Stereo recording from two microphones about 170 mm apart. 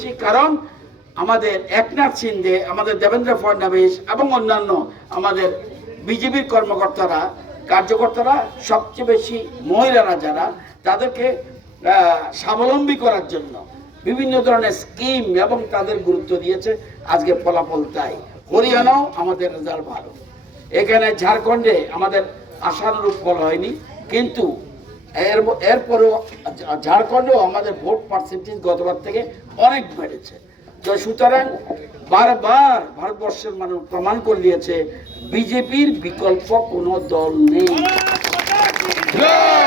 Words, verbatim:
কারণ আমাদের একনাথ সিন্ধে, আমাদের দেবেন্দ্র ফডনবিস এবং অন্যান্য আমাদের বিজেপির কর্মকর্তারা, কার্যকর্তারা, সবচেয়ে বেশি মহিলারা যারা, তাদেরকে স্বাবলম্বী করার জন্য বিভিন্ন ধরনের স্কিম এবং তাদের গুরুত্ব দিয়েছে। আজকে ফলাফল তাই। হরিয়ানাও আমাদের রেজাল্ট ভালো। এখানে ঝাড়খণ্ডে আমাদের আশানুরূপ ফল হয়নি, কিন্তু এর এরপরেও ঝাড়খণ্ডেও আমাদের ভোট পার্সেন্টেজ গতবার থেকে অনেক বেড়েছে। তো সুতরাং বারবার ভারতবর্ষের মানুষ প্রমাণ করে দিয়েছে বিজেপির বিকল্প কোনো দল নেই।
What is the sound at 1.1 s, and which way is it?
A man's voice, 15° left (ahead or behind).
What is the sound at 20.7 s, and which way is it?
A man's voice, 15° left (ahead or behind).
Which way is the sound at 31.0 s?
15° left (ahead or behind).